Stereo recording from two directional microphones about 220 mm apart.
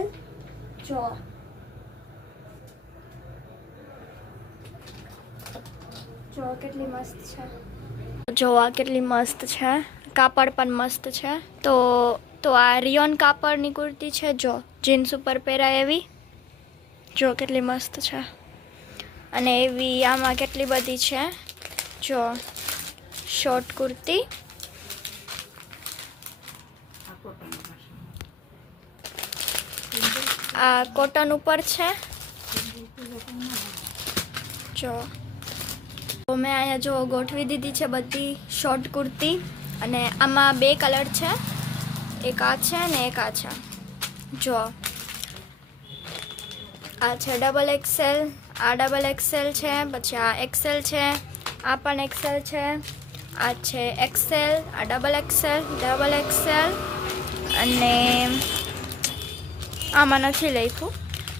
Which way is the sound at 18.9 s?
10° right (ahead or behind).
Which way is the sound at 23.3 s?
5° right (ahead or behind).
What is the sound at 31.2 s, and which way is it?
Speech, 10° left (ahead or behind).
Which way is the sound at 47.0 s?
15° left (ahead or behind).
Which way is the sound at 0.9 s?
20° right (ahead or behind).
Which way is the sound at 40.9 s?
15° left (ahead or behind).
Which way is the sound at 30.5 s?
15° left (ahead or behind).